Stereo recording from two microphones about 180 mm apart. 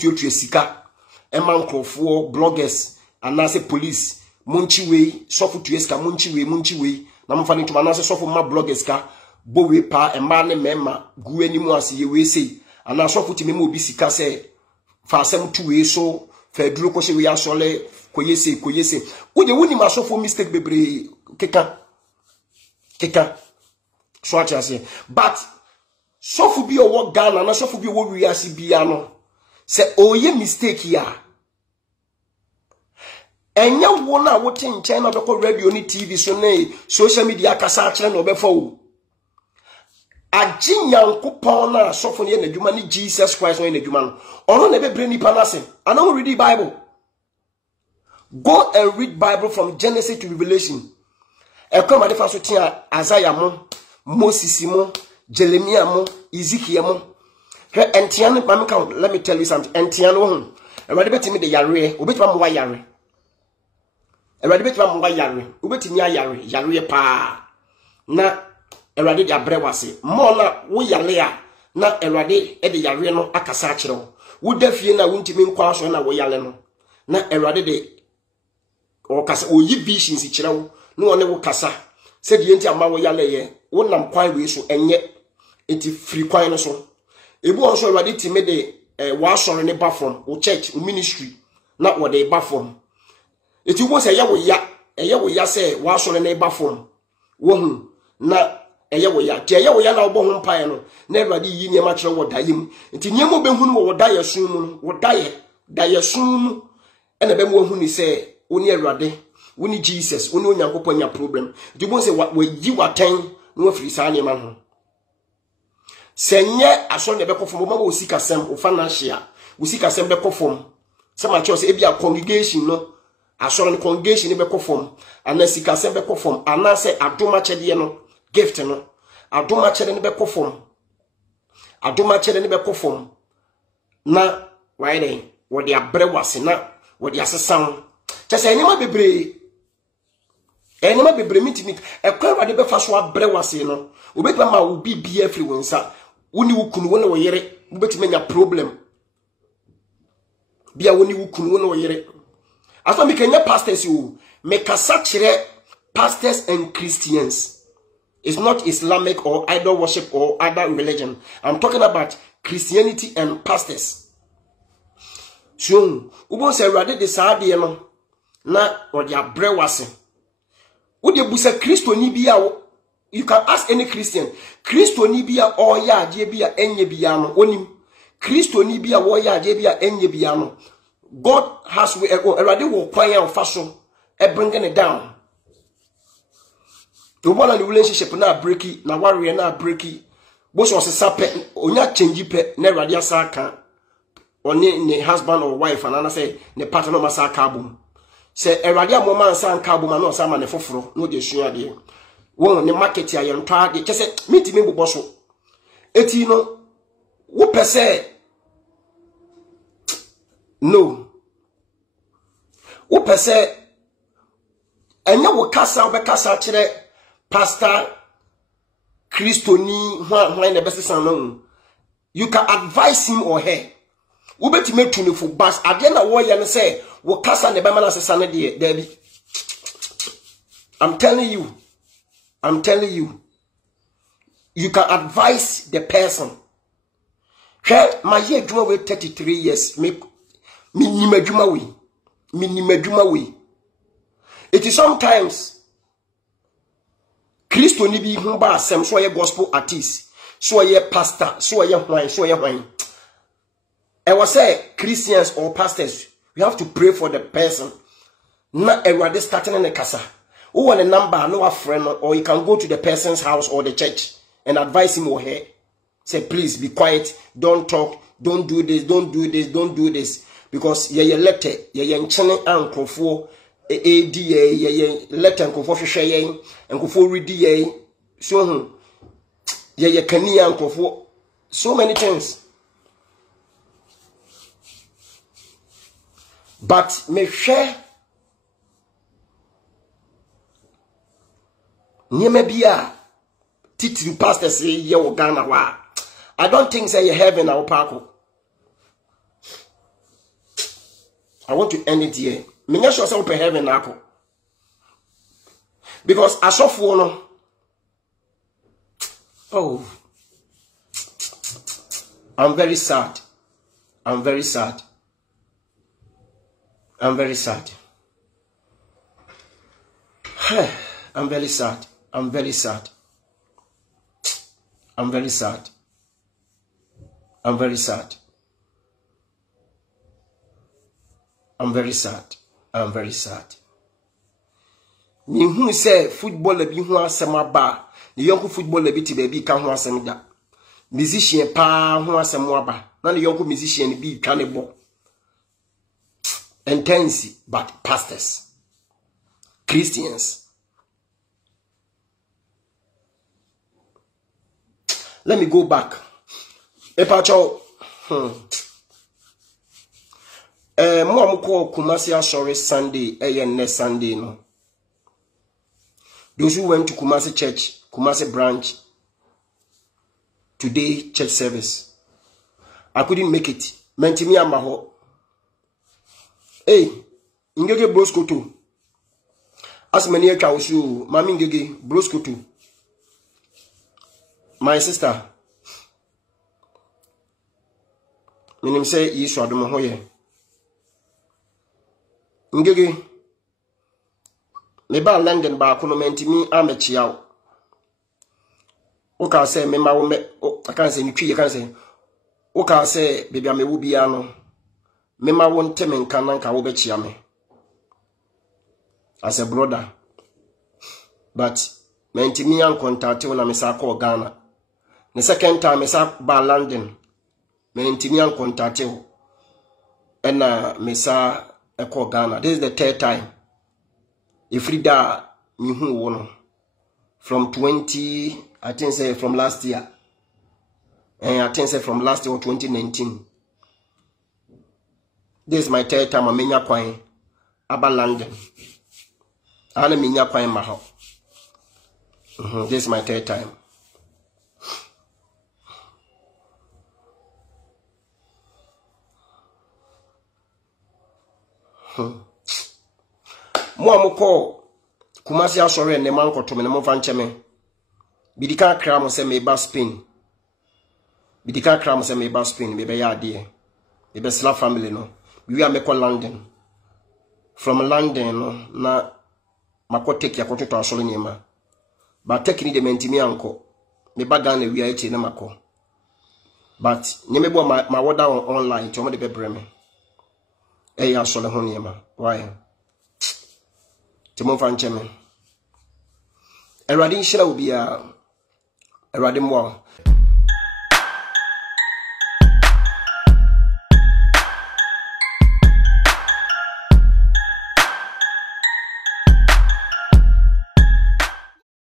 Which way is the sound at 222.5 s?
55° left (ahead or behind).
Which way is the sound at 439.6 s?
55° left (ahead or behind).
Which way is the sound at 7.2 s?
50° left (ahead or behind).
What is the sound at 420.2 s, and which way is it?
A man's voice, 55° left (ahead or behind).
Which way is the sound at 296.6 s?
55° left (ahead or behind).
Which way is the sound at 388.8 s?
55° left (ahead or behind).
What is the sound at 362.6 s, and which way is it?
Speech, 55° left (ahead or behind).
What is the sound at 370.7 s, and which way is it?
Speech, 55° left (ahead or behind).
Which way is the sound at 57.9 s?
55° left (ahead or behind).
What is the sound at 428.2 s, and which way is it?
Speech, 50° left (ahead or behind).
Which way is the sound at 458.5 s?
55° left (ahead or behind).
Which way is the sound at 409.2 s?
55° left (ahead or behind).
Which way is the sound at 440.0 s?
55° left (ahead or behind).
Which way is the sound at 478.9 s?
55° left (ahead or behind).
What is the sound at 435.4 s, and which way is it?
A man's voice, 55° left (ahead or behind).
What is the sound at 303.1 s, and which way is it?
Speech, 55° left (ahead or behind).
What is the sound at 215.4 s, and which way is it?
Speech, 55° left (ahead or behind).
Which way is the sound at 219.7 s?
50° left (ahead or behind).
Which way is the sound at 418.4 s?
50° left (ahead or behind).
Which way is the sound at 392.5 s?
55° left (ahead or behind).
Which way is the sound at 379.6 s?
55° left (ahead or behind).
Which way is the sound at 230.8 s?
55° left (ahead or behind).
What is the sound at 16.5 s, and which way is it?
Speech, 55° left (ahead or behind).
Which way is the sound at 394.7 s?
50° left (ahead or behind).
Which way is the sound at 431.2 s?
50° left (ahead or behind).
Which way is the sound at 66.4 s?
15° right (ahead or behind).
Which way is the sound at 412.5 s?
55° left (ahead or behind).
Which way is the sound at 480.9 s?
55° left (ahead or behind).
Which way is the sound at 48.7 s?
55° left (ahead or behind).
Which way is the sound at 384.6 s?
55° left (ahead or behind).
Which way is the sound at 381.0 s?
55° left (ahead or behind).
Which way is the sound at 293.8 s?
55° left (ahead or behind).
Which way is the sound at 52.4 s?
55° left (ahead or behind).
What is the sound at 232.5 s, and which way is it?
Speech, 55° left (ahead or behind).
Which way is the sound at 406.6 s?
55° left (ahead or behind).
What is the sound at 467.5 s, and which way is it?
A man's voice, 55° left (ahead or behind).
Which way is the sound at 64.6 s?
20° right (ahead or behind).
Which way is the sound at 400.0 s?
50° left (ahead or behind).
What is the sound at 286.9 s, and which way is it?
Speech, 55° left (ahead or behind).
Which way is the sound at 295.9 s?
55° left (ahead or behind).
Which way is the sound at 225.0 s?
55° left (ahead or behind).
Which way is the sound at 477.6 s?
55° left (ahead or behind).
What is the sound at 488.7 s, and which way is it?
Clicking, 55° left (ahead or behind).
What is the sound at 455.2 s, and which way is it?
A man's voice, 55° left (ahead or behind).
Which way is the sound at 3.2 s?
50° left (ahead or behind).